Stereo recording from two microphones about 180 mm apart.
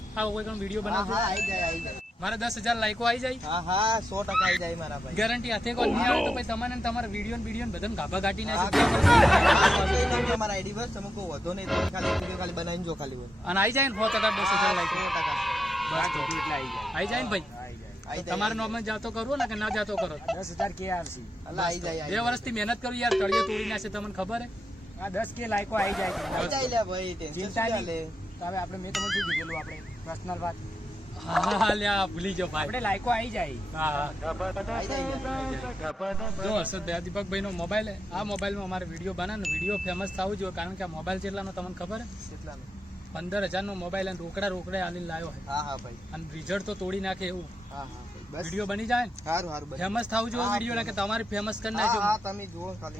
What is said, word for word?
આવો કોઈ પણ વિડિયો બનાવો હા આવી જાય આવી જાય મારા દસ હજાર લાઈકો આવી જાય હા હા સો ટકા આવી જાય મારા ભાઈ ગેરંટી હાથે કોલ નહીં આવે તો પછી તમારે તમારા વિડિયો ને વિડિયો બધાને ગાભા ગાટી નાખી તમારા આઈડી બસ તમે કોઈ વધો નહીં તમે ખાલી વિડિયો ખાલી બનાવીને જો ખાલી અને આવી જાય ને સો ટકા દસ હજાર લાઈકો સો ટકા બસ તો એટલે આવી જાય આવી જાય ને ભાઈ તમારે નોર્મલ જાતો કરવો ને કે ના જાતો કરો દસ હજાર કે આવશે અલ્લા આવી જાય બે વર્ષથી મહેનત કરું યાર તળિયે તોડી નાખે તમને ખબર હે આ દસ કે લાઈકો આવી જાય આવી જાય લે ભાઈ ટેન્શન લે તો હવે આપણે મેં તમને શું કીધેલું આપણે પર્સનલ વાત હા લ્યા ભૂલી જાવ ભાઈ આપણે લાઈકો આવી જાય હા જો હર્ષદભાઈ દીપકભાઈ નો મોબાઈલ હે આ મોબાઈલમાં અમારે વિડીયો બનાવે ને વિડીયો ફેમસ થવું જોઈએ કારણ કે આ મોબાઈલ કેટલાનો તમને ખબર હે કેટલાનો પંદર હજાર નો મોબાઈલ અને રોકડા રોકડા આલીને લાવ્યો હે હા હા ભાઈ અને રિઝલ્ટ તો તોડી નાખે એવું હા હા બસ વિડીયો બની જાય ને સારું સારું ફેમસ થવું જોઈએ વિડીયો કે તમારી ફેમસ કરી નાખજો હા તમે જુઓ ખાલી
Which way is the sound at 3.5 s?
30° right (ahead or behind).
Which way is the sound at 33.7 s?
10° right (ahead or behind).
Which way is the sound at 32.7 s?
10° left (ahead or behind).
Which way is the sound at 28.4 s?
15° left (ahead or behind).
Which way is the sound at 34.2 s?
Centre (ahead or behind).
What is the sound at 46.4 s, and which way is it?
Speech, 5° right (ahead or behind).